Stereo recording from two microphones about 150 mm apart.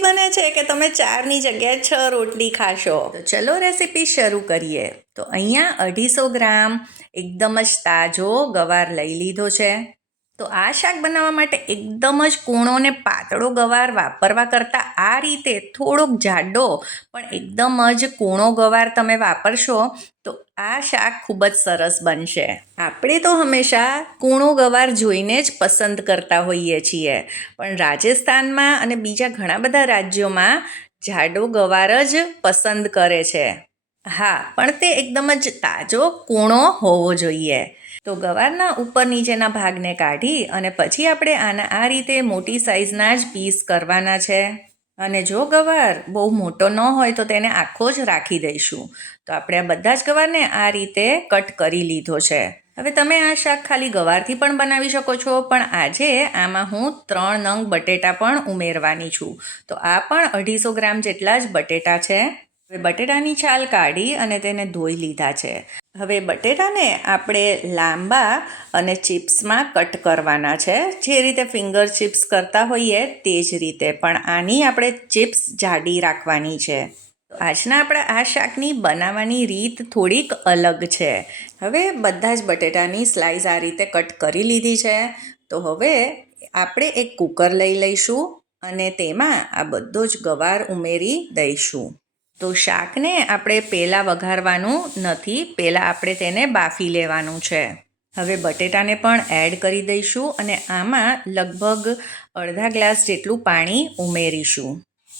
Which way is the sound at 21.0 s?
10° right (ahead or behind).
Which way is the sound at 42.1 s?
10° right (ahead or behind).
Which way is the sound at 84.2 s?
20° right (ahead or behind).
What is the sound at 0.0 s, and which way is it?
A woman's voice, 20° right (ahead or behind).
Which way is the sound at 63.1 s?
15° right (ahead or behind).